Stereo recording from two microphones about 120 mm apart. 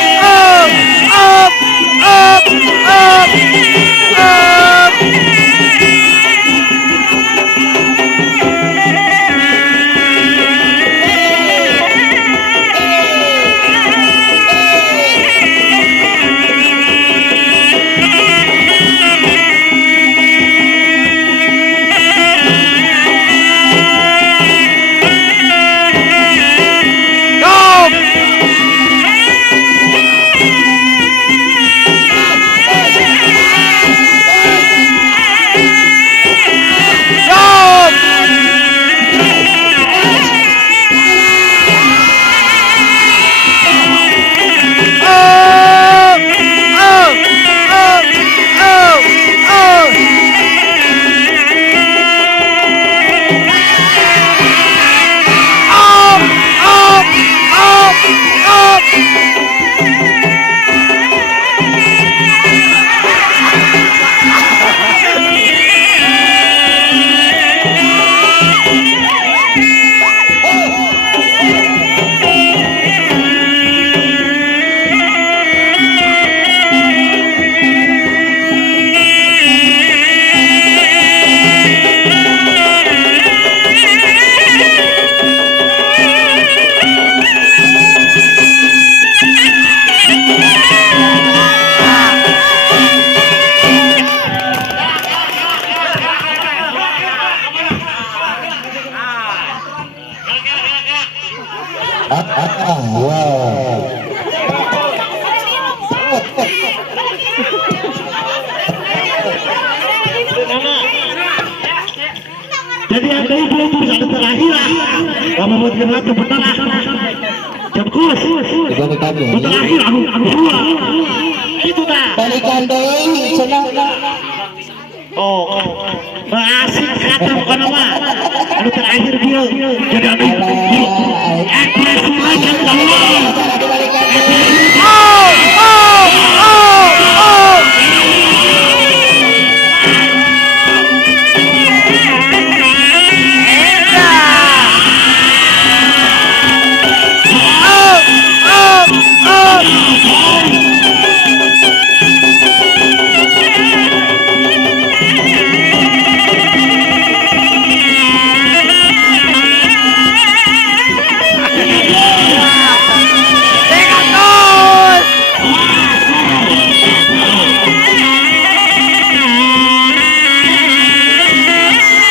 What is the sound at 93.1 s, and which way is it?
Music, 65° right (ahead or behind).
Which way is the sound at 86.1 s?
5° right (ahead or behind).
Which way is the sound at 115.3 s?
10° left (ahead or behind).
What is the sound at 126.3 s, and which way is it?
Speech, 5° right (ahead or behind).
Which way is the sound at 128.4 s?
5° right (ahead or behind).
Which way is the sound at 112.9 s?
10° left (ahead or behind).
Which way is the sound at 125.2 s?
10° right (ahead or behind).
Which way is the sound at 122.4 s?
45° right (ahead or behind).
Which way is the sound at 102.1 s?
40° right (ahead or behind).